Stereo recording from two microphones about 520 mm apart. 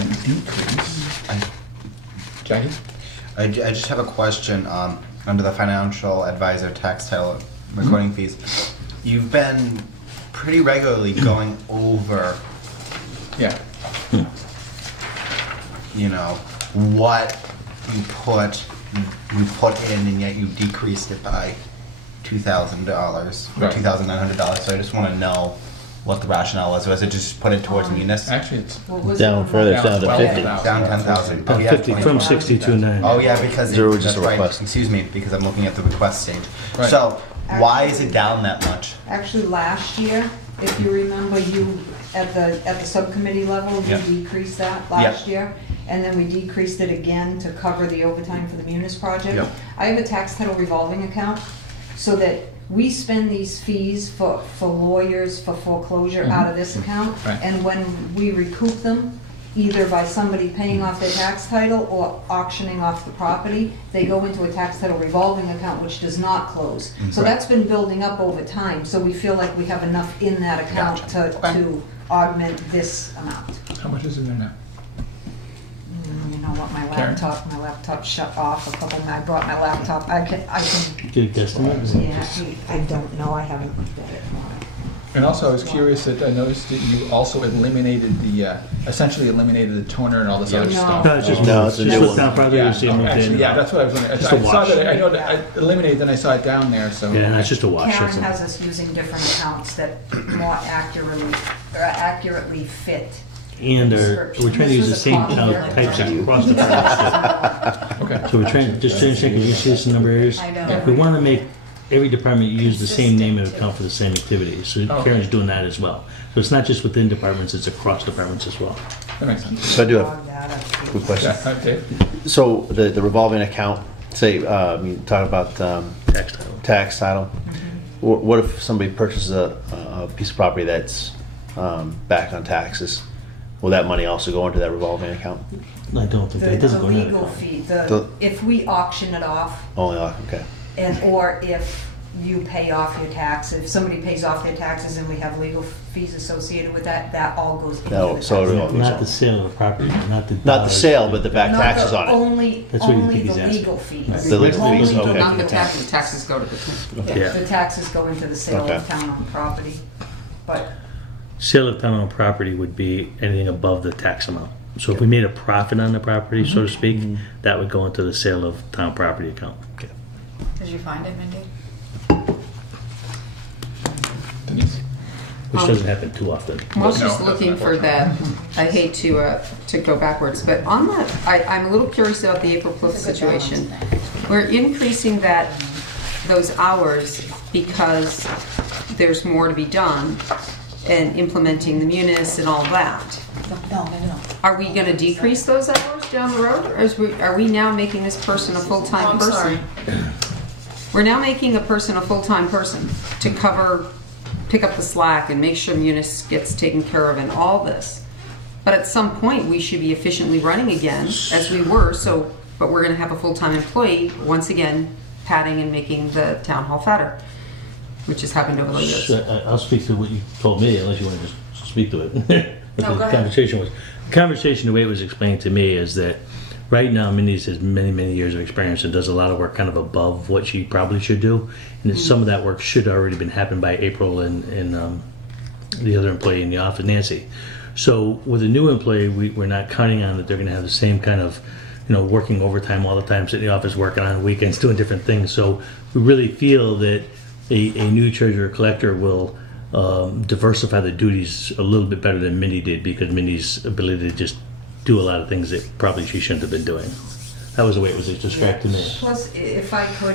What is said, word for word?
Jackie? I, I just have a question um, under the financial advisor tax title recording mm-hmm. fees. You've been pretty regularly going over, yeah, you know, what you put you put in, and yet you decreased it by two thousand dollars or right. two thousand nine hundred dollars. So I just want to know what the rationale was. Was it just put it towards um, munis? Actually, it's down further, down, down to fifty. Down ten thousand. Oh, yeah, fifty from sixty-two nine. Oh yeah, because there was just a request. Right. Excuse me, because I'm looking at the request stage. Right. So actually, why is it down that much? Actually, last year, if you remember, you at the at the subcommittee level, you yep. decreased that last yep. year, and then we decreased it again to cover the overtime for the munis project. Yep. I have a tax title revolving account, so that we spend these fees for, for lawyers, for foreclosure mm-hmm. out of this account, right. and when we recoup them, either by somebody paying off their tax title or auctioning off the property, they go into a tax title revolving account, which does not close. Mm-hmm. So right. that's been building up over time, so we feel like we have enough in that account gotcha. to, okay. to augment this amount. How much is in there now? You know what, my laptop, my laptop shut off a couple, I brought my laptop, I can, I can. Did it guesstimate? Yeah, I don't know, I haven't looked at it. And also, I was curious that I noticed that you also eliminated the, uh, essentially eliminated the toner and all this yeah. other no. stuff. No, it's just, no, it's just just down probably yeah, no, actually, yeah, that's what I was wondering. Just I, I saw that, I know that I eliminated, then I saw it down there, so. Yeah, and it's just a wash. Karen has us using different accounts that more accurately, or accurately fit. And our, we're trying to use the same types across the board. Okay. So we're trying to just trying to check. You see this in number of areas. I know. We want to make every department use the same name of account for the same activities. So okay. Karen's doing that as well. So it's not just within departments; it's across departments as well. That makes sense. So I do have a quick question. Yeah, okay. So the the revolving account, say um, you talk about um, tax title. Tax title. Mm-hmm. What if somebody purchases a, a piece of property that's um, back on taxes? Will that money also go into that revolving account? I don't think the, that. It doesn't the go into that account. Fee, the, the, if we auction it off. Only off, okay. And or if you pay off your taxes, if somebody pays off their taxes and we have legal fees associated with that, that all goes into no, the so tax. Not the sale of the property, not the not the sale, but the back not taxes the, on it. Only, That's only the legal fees. Right. The legal only fees, okay. Not the taxes. The taxes go to the okay. yeah, the taxes go into the sale okay. of town-owned property, but. Sale of town-owned property would be anything above the tax amount. So if we made a profit on the property, mm-hmm. so to speak, mm-hmm. that would go into the sale of town property account. Okay. Did you find it, Mindy? Denise? Which um, doesn't happen too often. I was just no, looking for that. I hate to uh, to go backwards, but on that, I, I'm a little curious about the April Cliff situation. We're increasing that those hours because there's more to be done. And implementing the munis and all that. No, no, no. Are we going to decrease those hours down the road, or is we, are we now making this person a full-time oh, person? Sorry. We're now making a person a full-time person to cover, pick up the slack, and make sure munis gets taken care of and all this. But at some point, we should be efficiently running again, as we were. So, but we're going to have a full-time employee once again, padding and making the town hall fatter. Which has happened over the years. I'll speak to what you told me, unless you want to just speak to it. what no, the conversation was. The conversation, the way it was explained to me, is that right now Mindy's has many, many years of experience and does a lot of work kind of above what she probably should do. And mm-hmm. some of that work should have already been happened by April and, and um, the other employee in the office, Nancy. So with a new employee, we, we're not counting on that they're going to have the same kind of, you know, working overtime all the time, sitting in the office, working on weekends, doing different things. So we really feel that A, a new treasurer collector will um, diversify the duties a little bit better than Mindy did, because Mindy's ability to just do a lot of things that probably she shouldn't have been doing. That was the way it was described yeah. to me. Plus, if I could,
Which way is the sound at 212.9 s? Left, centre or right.
Left.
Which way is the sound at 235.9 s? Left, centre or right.
Left.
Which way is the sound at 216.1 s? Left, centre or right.
Left.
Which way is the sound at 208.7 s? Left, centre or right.
Left.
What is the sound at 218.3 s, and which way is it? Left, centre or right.
Speech, left.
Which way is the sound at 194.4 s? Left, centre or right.
Left.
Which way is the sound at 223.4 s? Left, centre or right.
Left.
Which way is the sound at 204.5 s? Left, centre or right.
Left.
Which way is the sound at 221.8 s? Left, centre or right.
Left.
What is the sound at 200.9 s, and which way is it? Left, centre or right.
Speech, left.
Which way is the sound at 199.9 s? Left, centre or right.
Left.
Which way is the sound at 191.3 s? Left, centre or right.
Left.